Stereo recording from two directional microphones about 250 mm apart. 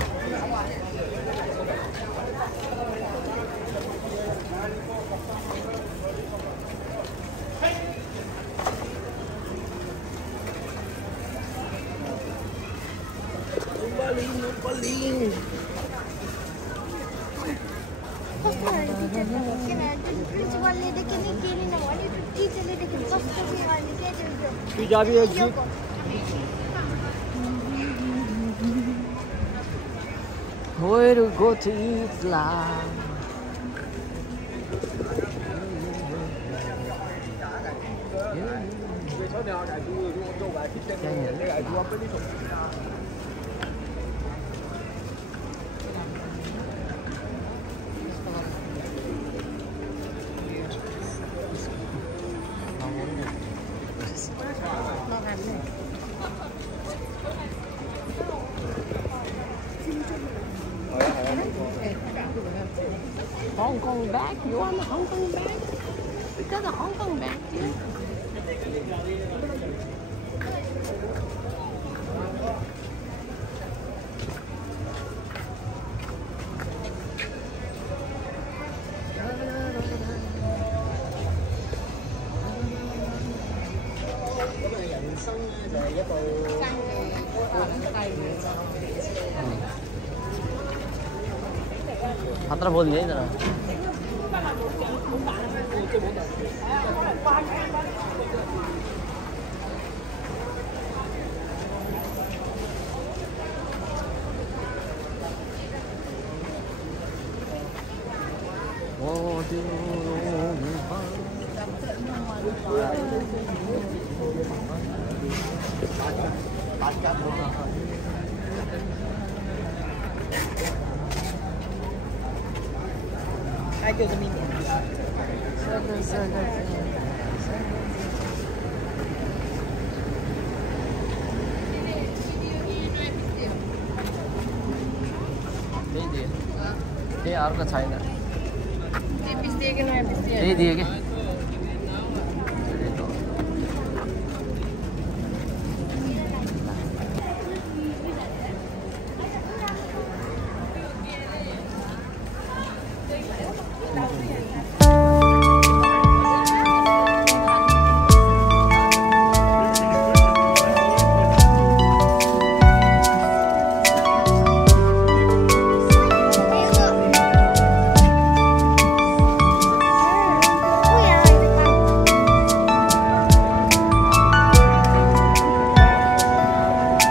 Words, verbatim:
Paling. Tu as vu exit? Where to go to Islam? Hong Kong bag? You want a Hong Kong bag? We got a Hong Kong bag too. 갖다 버리면 되잖아. Ai Deus, menina. Entendi. Tem अर्को छैन. त्यही दियो के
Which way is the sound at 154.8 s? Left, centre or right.
Centre.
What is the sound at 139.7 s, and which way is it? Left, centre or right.
Speech, left.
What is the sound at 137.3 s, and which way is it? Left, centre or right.
Speech, centre.